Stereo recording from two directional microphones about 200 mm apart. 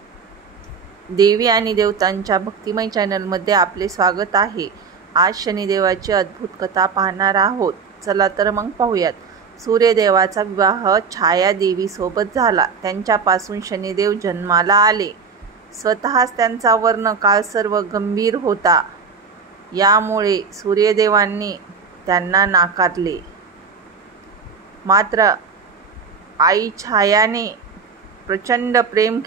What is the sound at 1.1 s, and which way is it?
A woman's voice, 20° right (ahead or behind).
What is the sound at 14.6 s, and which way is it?
A woman's voice, 20° right (ahead or behind).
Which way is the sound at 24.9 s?
15° right (ahead or behind).